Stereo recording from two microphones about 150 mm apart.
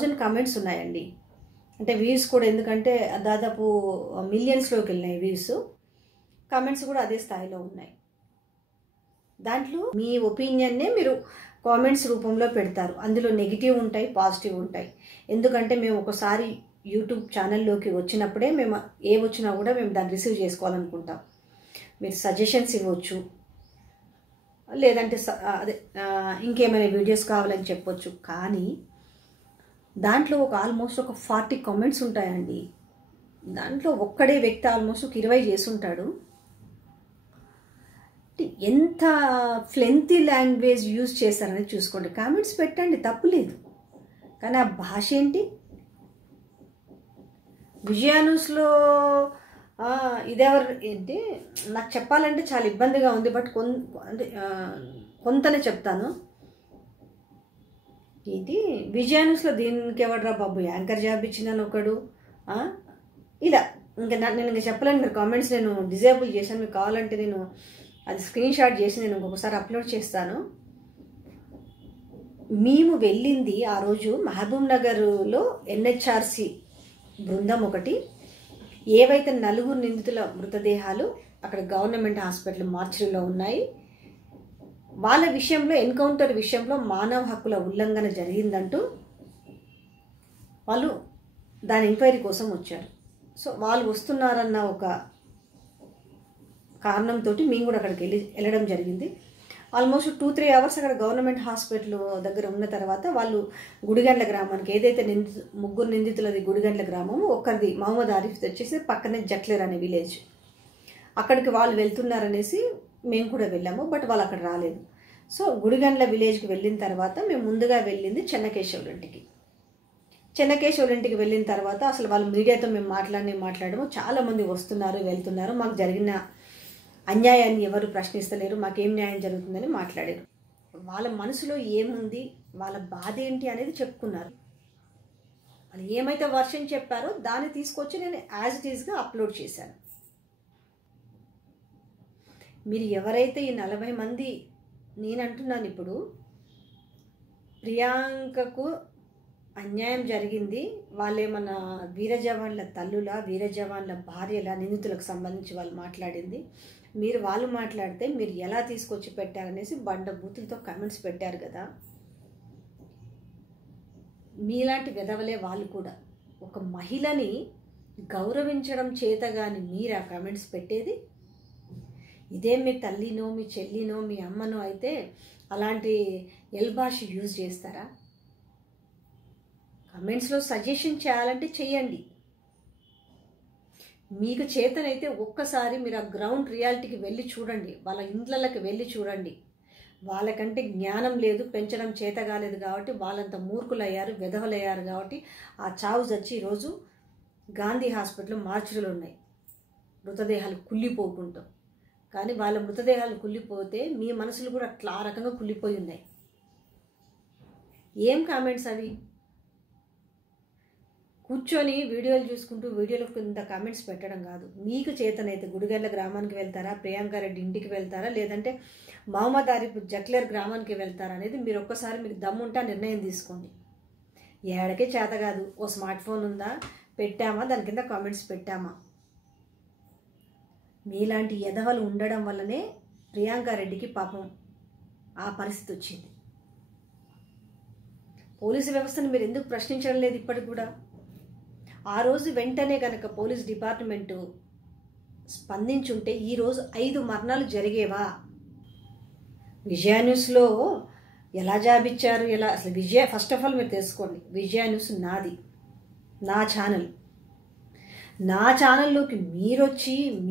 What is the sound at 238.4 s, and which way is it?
A woman's voice, 10° right (ahead or behind).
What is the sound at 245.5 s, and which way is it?
A woman's voice, 10° right (ahead or behind).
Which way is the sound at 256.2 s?
15° right (ahead or behind).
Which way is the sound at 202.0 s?
10° right (ahead or behind).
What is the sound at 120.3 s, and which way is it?
A woman's voice, 10° right (ahead or behind).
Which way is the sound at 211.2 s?
10° right (ahead or behind).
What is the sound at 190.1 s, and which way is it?
Speech, 10° right (ahead or behind).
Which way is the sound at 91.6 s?
15° right (ahead or behind).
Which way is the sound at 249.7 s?
10° right (ahead or behind).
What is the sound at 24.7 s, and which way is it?
A woman's voice, 10° right (ahead or behind).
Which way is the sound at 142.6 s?
10° right (ahead or behind).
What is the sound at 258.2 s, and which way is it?
A woman's voice, 10° right (ahead or behind).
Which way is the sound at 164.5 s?
10° right (ahead or behind).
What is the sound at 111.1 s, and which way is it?
A woman's voice, 15° right (ahead or behind).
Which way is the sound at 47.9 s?
15° right (ahead or behind).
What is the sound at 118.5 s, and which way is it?
A woman's voice, 10° right (ahead or behind).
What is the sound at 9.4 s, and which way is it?
Speech, 15° right (ahead or behind).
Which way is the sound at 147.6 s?
15° right (ahead or behind).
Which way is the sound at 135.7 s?
10° right (ahead or behind).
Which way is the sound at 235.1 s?
15° right (ahead or behind).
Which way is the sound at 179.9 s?
15° right (ahead or behind).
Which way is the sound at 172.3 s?
15° right (ahead or behind).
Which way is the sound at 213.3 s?
10° right (ahead or behind).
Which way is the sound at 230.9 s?
15° right (ahead or behind).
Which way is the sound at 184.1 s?
10° right (ahead or behind).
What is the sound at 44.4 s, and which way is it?
A woman's voice, 20° right (ahead or behind).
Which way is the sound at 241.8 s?
10° right (ahead or behind).